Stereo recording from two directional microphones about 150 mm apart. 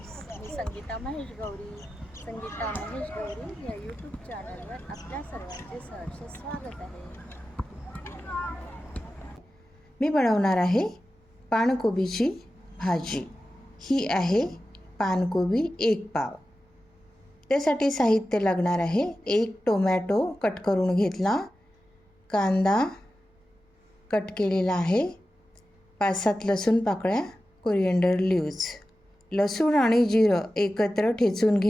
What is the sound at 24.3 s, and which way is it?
A woman's voice, 5° left (ahead or behind).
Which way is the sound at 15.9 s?
5° left (ahead or behind).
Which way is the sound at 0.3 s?
15° left (ahead or behind).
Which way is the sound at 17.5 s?
5° left (ahead or behind).